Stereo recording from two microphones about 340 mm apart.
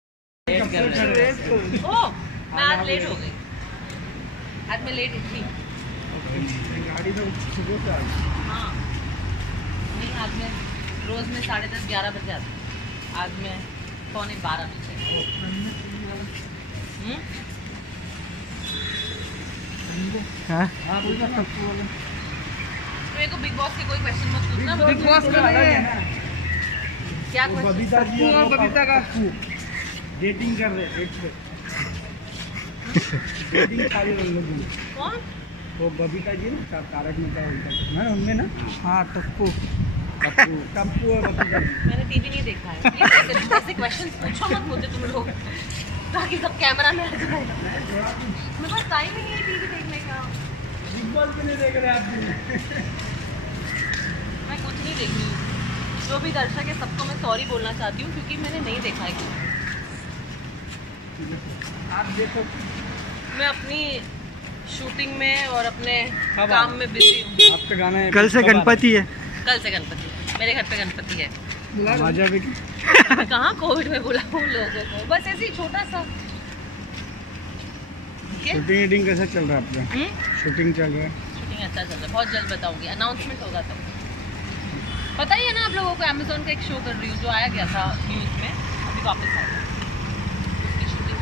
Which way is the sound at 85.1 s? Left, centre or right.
Centre.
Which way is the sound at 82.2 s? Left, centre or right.
Centre.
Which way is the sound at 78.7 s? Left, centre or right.
Left.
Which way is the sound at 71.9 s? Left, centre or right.
Left.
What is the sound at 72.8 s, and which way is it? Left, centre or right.
Speech, centre.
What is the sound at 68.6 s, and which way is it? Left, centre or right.
Speech, centre.